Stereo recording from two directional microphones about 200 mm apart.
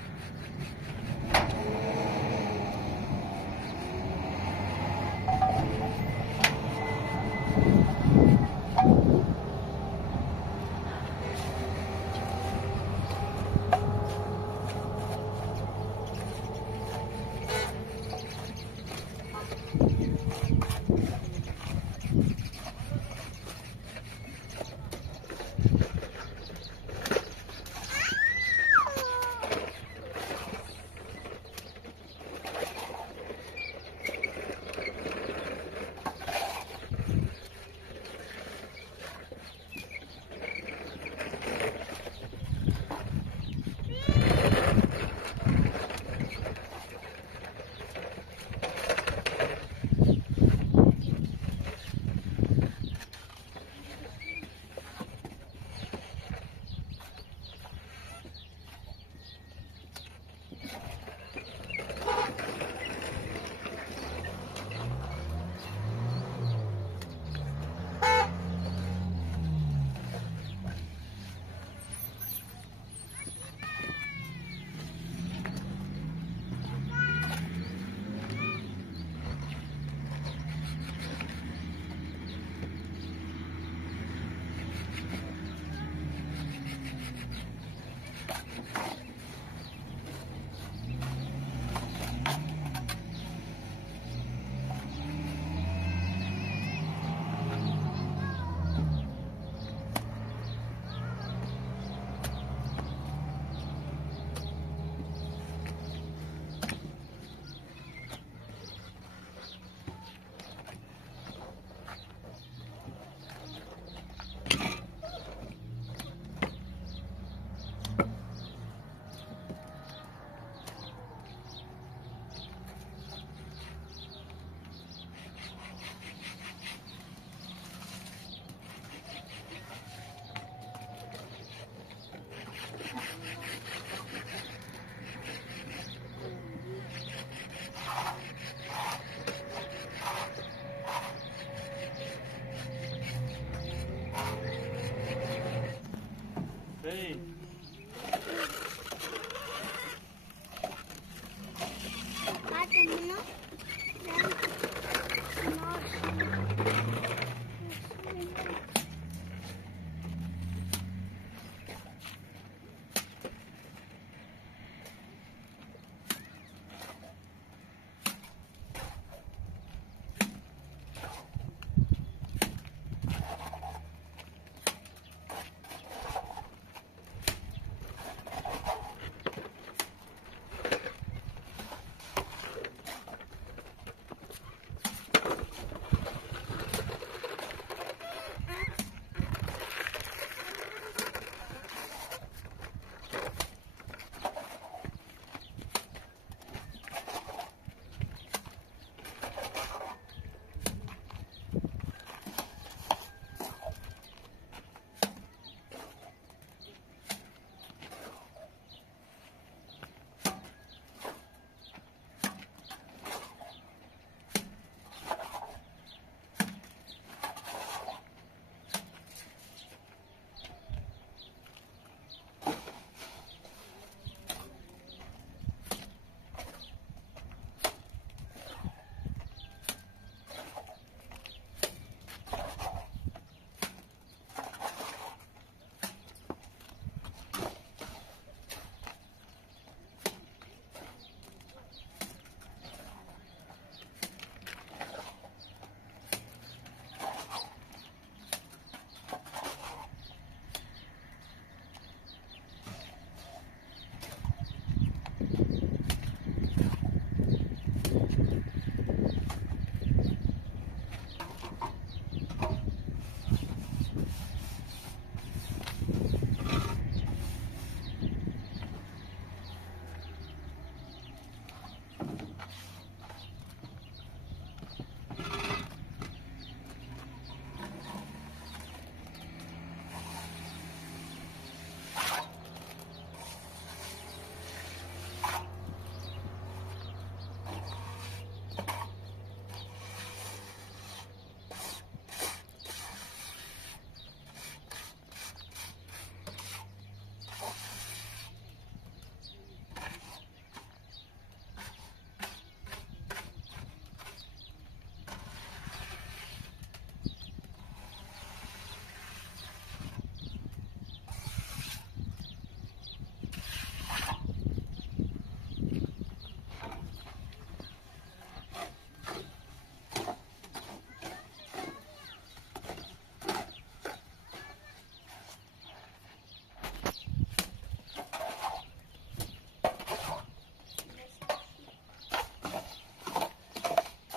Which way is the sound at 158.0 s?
35° left (ahead or behind).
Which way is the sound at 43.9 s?
50° left (ahead or behind).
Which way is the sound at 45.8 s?
50° left (ahead or behind).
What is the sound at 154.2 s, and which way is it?
Patter, 25° right (ahead or behind).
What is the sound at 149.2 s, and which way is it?
Printer, 35° right (ahead or behind).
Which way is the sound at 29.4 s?
45° left (ahead or behind).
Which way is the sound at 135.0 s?
45° left (ahead or behind).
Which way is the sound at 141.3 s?
45° left (ahead or behind).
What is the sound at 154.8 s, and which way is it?
Bird, 15° right (ahead or behind).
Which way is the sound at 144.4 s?
45° left (ahead or behind).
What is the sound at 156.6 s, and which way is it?
Crushing, 30° left (ahead or behind).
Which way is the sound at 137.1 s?
45° left (ahead or behind).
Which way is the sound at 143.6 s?
45° left (ahead or behind).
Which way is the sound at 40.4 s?
50° left (ahead or behind).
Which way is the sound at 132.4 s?
40° left (ahead or behind).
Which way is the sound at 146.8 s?
5° left (ahead or behind).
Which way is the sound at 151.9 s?
35° right (ahead or behind).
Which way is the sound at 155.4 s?
5° right (ahead or behind).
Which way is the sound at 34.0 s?
45° left (ahead or behind).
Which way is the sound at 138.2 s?
45° left (ahead or behind).